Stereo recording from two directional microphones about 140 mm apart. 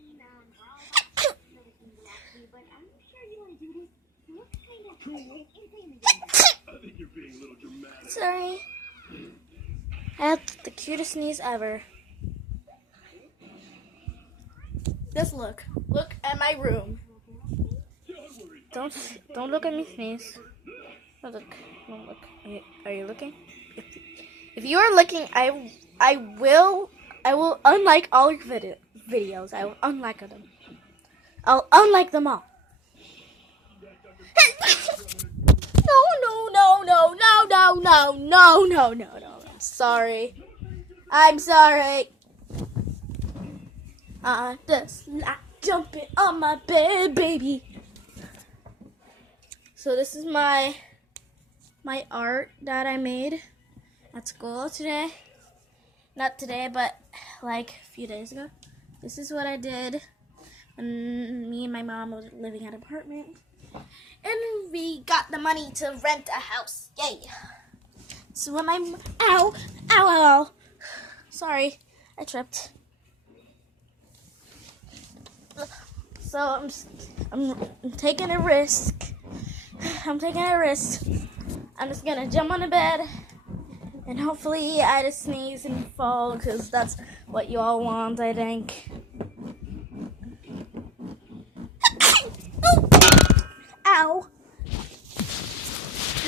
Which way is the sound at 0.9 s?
30° right (ahead or behind).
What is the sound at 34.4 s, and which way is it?
Laughter, 15° right (ahead or behind).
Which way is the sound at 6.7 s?
5° left (ahead or behind).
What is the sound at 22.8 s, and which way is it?
A woman's voice, 10° right (ahead or behind).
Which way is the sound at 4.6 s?
30° left (ahead or behind).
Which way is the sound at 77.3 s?
15° right (ahead or behind).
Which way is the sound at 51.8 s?
20° right (ahead or behind).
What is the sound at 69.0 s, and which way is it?
Speech, 45° right (ahead or behind).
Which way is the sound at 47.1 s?
20° right (ahead or behind).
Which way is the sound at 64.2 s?
Centre (ahead or behind).